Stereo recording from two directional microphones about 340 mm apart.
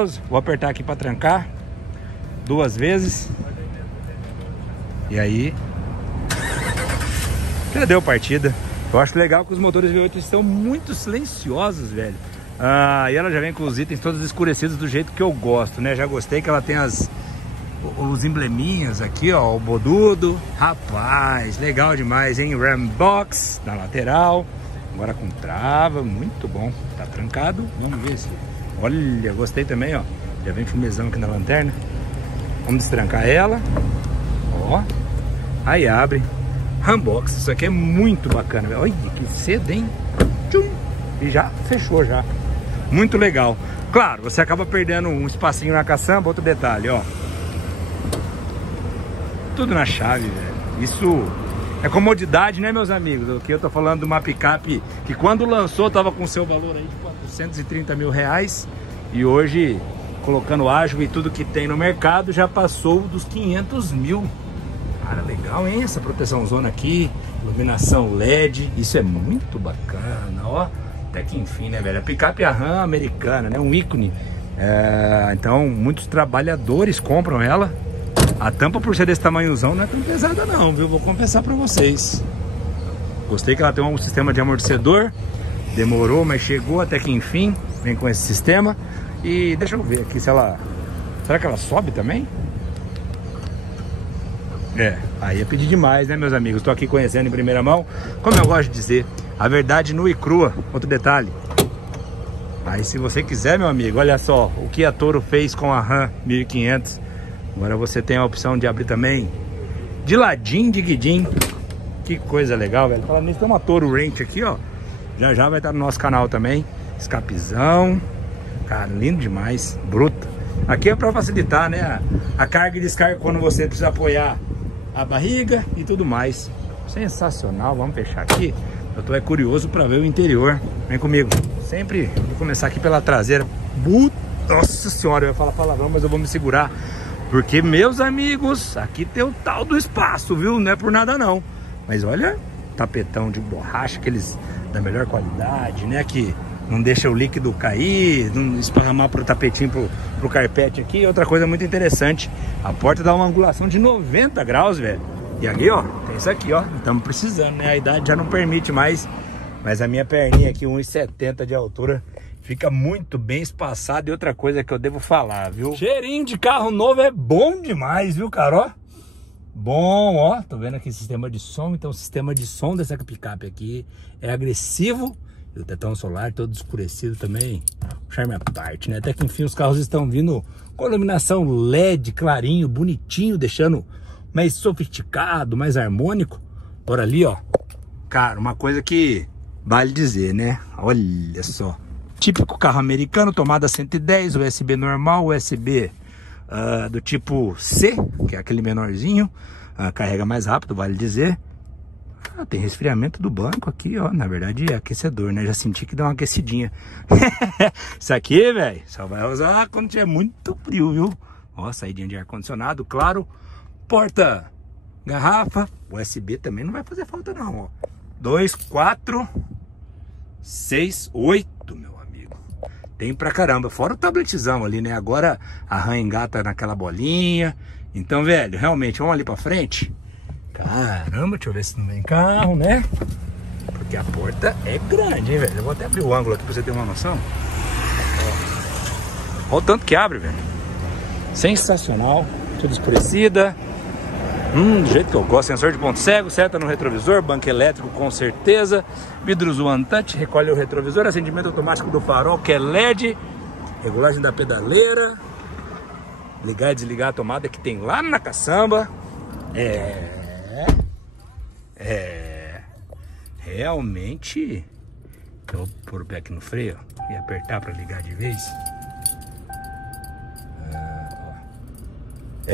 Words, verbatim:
Vou apertar aqui para trancar duas vezes. E aí já deu partida. Eu acho legal que os motores V oito estão muito silenciosos, velho. Ah, e ela já vem com os itens todos escurecidos do jeito que eu gosto, né? Já gostei que ela tem as os embleminhas aqui, ó, o bodudo. Rapaz, legal demais, hein? Ram box na lateral. Agora com trava, muito bom. Tá trancado, vamos ver se... Olha, gostei também, ó. Já vem fumezão aqui na lanterna. Vamos destrancar ela. Ó. Aí abre. Rambox, isso aqui é muito bacana. Olha que cedo, hein? Tchum. E já fechou já. Muito legal. Claro, você acaba perdendo um espacinho na caçamba. Outro detalhe, ó. Tudo na chave, velho. Isso é comodidade, né, meus amigos? O que eu tô falando de uma picape que quando lançou tava com seu valor aí de quatrocentos e trinta mil reais. E hoje, colocando ágil e tudo que tem no mercado, já passou dos quinhentos mil. Cara, legal, hein? Essa proteção zona aqui, iluminação L E D, isso é muito bacana, ó. Até que enfim, né, velho? A picape é a Ram americana, né? Um ícone. É, então, muitos trabalhadores compram ela. A tampa, por ser desse tamanhozão, não é tão pesada não, viu? Vou confessar pra vocês. Gostei que ela tem um sistema de amortecedor. Demorou, mas chegou até que enfim. Vem com esse sistema. E deixa eu ver aqui se ela... Será que ela sobe também? É, aí é pedir demais, né, meus amigos? Tô aqui conhecendo em primeira mão. Como eu gosto de dizer, a verdade nua e crua. Outro detalhe. Aí se você quiser, meu amigo, olha só o que a Toro fez com a Ram mil e quinhentos. Agora você tem a opção de abrir também de ladinho, de guidinho. Que coisa legal, velho. Falando nisso, tem uma Toro Ranch aqui, ó. Já já vai estar no nosso canal também. Escapezão. Cara, lindo demais. Bruta. Aqui é para facilitar, né? A, a carga e descarga quando você precisa apoiar a barriga e tudo mais. Sensacional. Vamos fechar aqui. Eu tô é curioso para ver o interior. Vem comigo. Sempre vou começar aqui pela traseira. But... Nossa senhora, eu ia falar palavrão, mas eu vou me segurar. Porque, meus amigos, aqui tem o tal do espaço, viu? Não é por nada não. Mas olha, tapetão de borracha, aqueles da melhor qualidade, né? Que não deixa o líquido cair, não esparramar pro tapetinho, pro, pro carpete aqui. Outra coisa muito interessante, a porta dá uma angulação de noventa graus, velho. E ali, ó, tem isso aqui, ó. Estamos precisando, né? A idade já não permite mais. Mas a minha perninha aqui, um e setenta de altura, fica muito bem espaçado. E outra coisa que eu devo falar, viu? Cheirinho de carro novo é bom demais, viu, cara? Ó. Bom, ó. Tô vendo aqui sistema de som. Então o sistema de som dessa picape aqui é agressivo. E o tetão solar todo escurecido também. Charme à parte, né? Até que enfim os carros estão vindo com iluminação L E D, clarinho, bonitinho, deixando mais sofisticado, mais harmônico. Por ali, ó. Cara, uma coisa que vale dizer, né? Olha só. Típico carro americano, tomada cento e dez, U S B normal, U S B uh, do tipo C, que é aquele menorzinho, uh, carrega mais rápido, vale dizer. Ah, tem resfriamento do banco aqui, ó, na verdade é aquecedor, né? Já senti que dá uma aquecidinha. Isso aqui, velho, só vai usar quando tiver muito frio, viu? Ó, saídinha de ar-condicionado, claro. Porta garrafa, U S B também não vai fazer falta não, ó. dois, quatro, seis, oito, meu amigo. Tem pra caramba. Fora o tabletzão ali, né? Agora a Ram engata naquela bolinha. Então, velho, realmente, vamos ali pra frente. Caramba, deixa eu ver se não vem carro, né? Porque a porta é grande, hein, velho? Eu vou até abrir o ângulo aqui pra você ter uma noção. Ó, olha o tanto que abre, velho. Sensacional. Tudo escurecida. Hum, do jeito que eu gosto. Sensor de ponto cego, seta no retrovisor, banco elétrico com certeza, vidros One Touch, recolhe o retrovisor, acendimento automático do farol que é L E D, regulagem da pedaleira, ligar e desligar a tomada que tem lá na caçamba. É, é, realmente, eu vou pôr o pé aqui no freio e apertar para ligar de vez.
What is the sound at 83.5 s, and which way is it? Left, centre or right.
Speech, centre.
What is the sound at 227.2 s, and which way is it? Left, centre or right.
Speech, centre.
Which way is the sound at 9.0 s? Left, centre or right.
Centre.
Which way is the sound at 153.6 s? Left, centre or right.
Centre.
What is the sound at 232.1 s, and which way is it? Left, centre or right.
Speech, left.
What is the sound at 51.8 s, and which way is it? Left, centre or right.
Speech, centre.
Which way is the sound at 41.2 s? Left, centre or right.
Centre.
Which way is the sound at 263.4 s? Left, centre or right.
Centre.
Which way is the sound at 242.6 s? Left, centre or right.
Centre.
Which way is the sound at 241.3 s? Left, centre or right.
Centre.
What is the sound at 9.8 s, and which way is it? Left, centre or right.
Speech, centre.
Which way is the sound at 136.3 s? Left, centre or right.
Centre.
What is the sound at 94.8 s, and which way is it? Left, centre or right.
A man's voice, centre.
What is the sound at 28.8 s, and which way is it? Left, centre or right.
Speech, centre.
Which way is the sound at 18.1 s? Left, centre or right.
Centre.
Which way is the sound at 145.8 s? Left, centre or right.
Centre.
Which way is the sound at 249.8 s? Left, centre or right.
Centre.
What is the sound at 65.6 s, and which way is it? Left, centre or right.
Speech, centre.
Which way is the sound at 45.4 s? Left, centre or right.
Centre.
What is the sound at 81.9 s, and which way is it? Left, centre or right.
Speech, centre.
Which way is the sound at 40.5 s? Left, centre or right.
Centre.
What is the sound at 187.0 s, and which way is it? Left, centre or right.
Speech, centre.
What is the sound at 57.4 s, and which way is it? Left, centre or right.
Speech, centre.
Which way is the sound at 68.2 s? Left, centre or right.
Centre.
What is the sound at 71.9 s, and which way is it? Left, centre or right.
Speech, centre.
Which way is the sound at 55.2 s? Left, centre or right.
Centre.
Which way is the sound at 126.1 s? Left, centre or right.
Centre.